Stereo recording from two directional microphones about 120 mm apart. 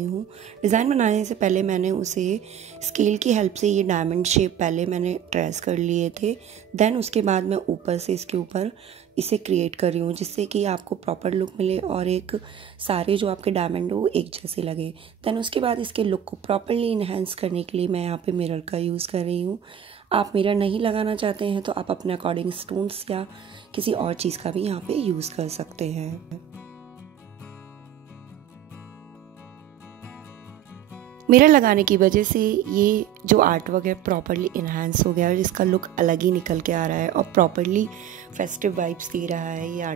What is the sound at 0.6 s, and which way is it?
A woman's voice, 85° right.